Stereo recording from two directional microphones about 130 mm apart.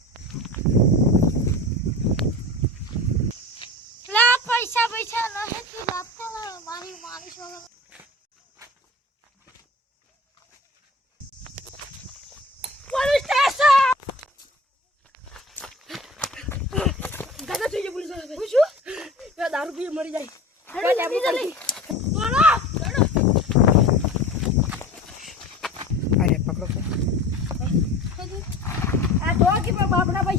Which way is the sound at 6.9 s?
Centre (ahead or behind).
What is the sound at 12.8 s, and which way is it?
Clip-clop, 5° left (ahead or behind).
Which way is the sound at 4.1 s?
15° left (ahead or behind).